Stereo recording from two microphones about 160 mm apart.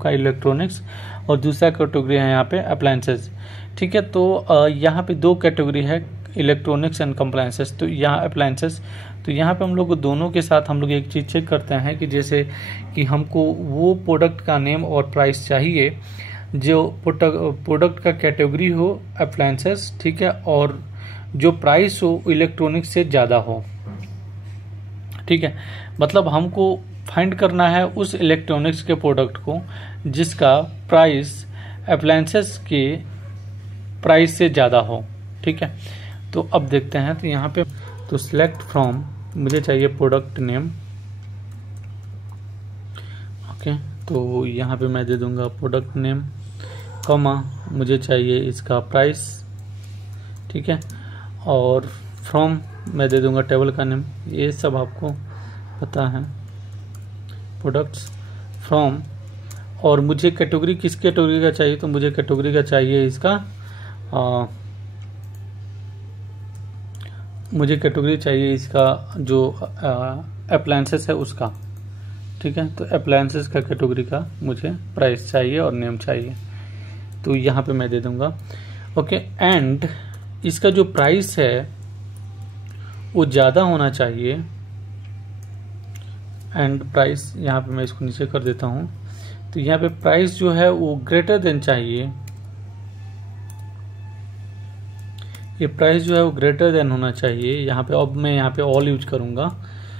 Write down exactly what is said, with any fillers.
आपका इलेक्ट्रॉनिक्स और दूसरा कैटेगरी है यहाँ पे अप्लायंसेस। ठीक है, तो यहाँ पे दो कैटेगरी है इलेक्ट्रॉनिक्स एंड कंप्लायंसेस, तो यहाँ अप्लायंसेस। तो यहाँ पे हम लोग दोनों के साथ हम लोग एक चीज़ चेक करते हैं कि जैसे कि हमको वो प्रोडक्ट का नेम और प्राइस चाहिए जो प्रोडक्ट का कैटेगरी हो अप्लायंसेस, ठीक है, और जो प्राइस हो इलेक्ट्रॉनिक्स से ज़्यादा हो। ठीक है, मतलब हमको फाइंड करना है उस इलेक्ट्रॉनिक्स के प्रोडक्ट को जिसका प्राइस अप्लायंसेस के प्राइस से ज़्यादा हो। ठीक है, तो अब देखते हैं, तो यहाँ पे तो सिलेक्ट फ्रॉम मुझे चाहिए प्रोडक्ट नेम। ओके, तो यहाँ पे मैं दे दूंगा प्रोडक्ट नेम, कॉमा मुझे चाहिए इसका प्राइस। ठीक है, और फ्रॉम मैं दे दूंगा टेबल का नेम, ये सब आपको पता है, प्रोडक्ट्स फ्रॉम। और मुझे कैटेगरी किस कैटेगरी का चाहिए, तो मुझे कैटेगरी का चाहिए इसका आ, मुझे कैटेगरी चाहिए इसका जो अप्लायंसेस है उसका। ठीक है, तो अप्लायंसेस का कैटेगरी का मुझे प्राइस चाहिए और नेम चाहिए, तो यहाँ पे मैं दे दूंगा। ओके, एंड इसका जो प्राइस है वो ज़्यादा होना चाहिए, एंड प्राइस यहाँ पे मैं इसको नीचे कर देता हूँ, तो यहाँ पे प्राइस जो है वो ग्रेटर देन चाहिए, ये प्राइस जो है वो ग्रेटर देन होना चाहिए। यहाँ पे अब मैं यहाँ पे ऑल यूज करूँगा,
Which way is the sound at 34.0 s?
Centre (ahead or behind).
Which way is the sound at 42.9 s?
30° right (ahead or behind).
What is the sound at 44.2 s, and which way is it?
Speech, 10° right (ahead or behind).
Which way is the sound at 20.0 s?
20° right (ahead or behind).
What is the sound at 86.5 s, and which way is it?
Speech, 30° right (ahead or behind).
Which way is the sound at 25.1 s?
5° right (ahead or behind).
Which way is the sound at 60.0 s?
25° right (ahead or behind).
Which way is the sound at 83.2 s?
35° right (ahead or behind).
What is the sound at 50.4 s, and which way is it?
Speech, 30° right (ahead or behind).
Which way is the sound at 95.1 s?
30° right (ahead or behind).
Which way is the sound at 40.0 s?
30° right (ahead or behind).